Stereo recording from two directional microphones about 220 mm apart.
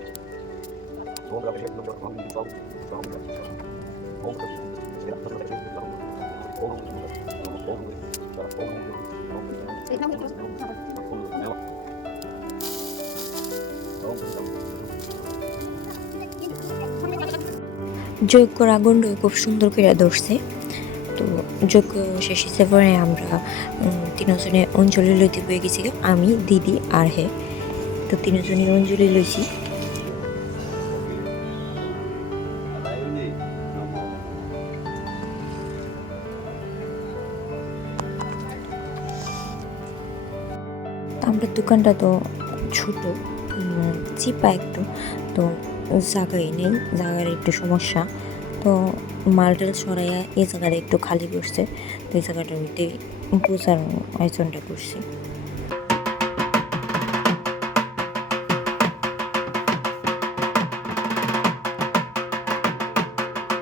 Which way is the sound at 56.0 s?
5° left (ahead or behind).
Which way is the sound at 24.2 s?
30° left (ahead or behind).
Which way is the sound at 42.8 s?
30° left (ahead or behind).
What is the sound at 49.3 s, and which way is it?
Speech, 30° left (ahead or behind).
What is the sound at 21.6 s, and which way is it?
Speech, 30° left (ahead or behind).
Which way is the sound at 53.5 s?
25° left (ahead or behind).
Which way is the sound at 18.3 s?
25° left (ahead or behind).